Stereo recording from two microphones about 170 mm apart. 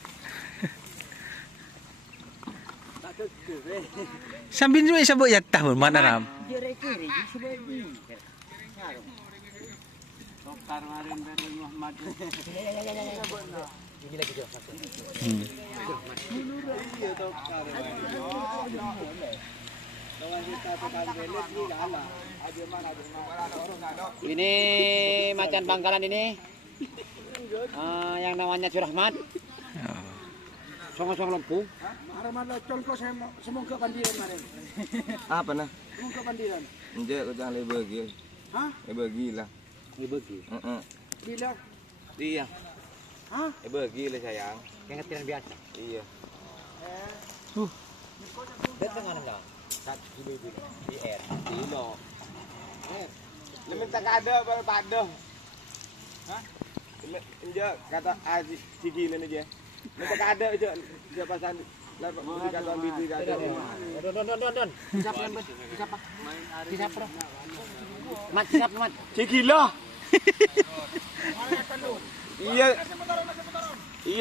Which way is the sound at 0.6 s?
5° right (ahead or behind).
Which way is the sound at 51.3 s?
35° left (ahead or behind).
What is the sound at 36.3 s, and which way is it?
Speech, 40° left (ahead or behind).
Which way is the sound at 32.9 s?
40° left (ahead or behind).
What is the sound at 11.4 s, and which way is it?
Speech, 75° right (ahead or behind).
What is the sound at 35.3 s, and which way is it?
Speech, 5° right (ahead or behind).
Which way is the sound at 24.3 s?
45° right (ahead or behind).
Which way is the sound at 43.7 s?
10° right (ahead or behind).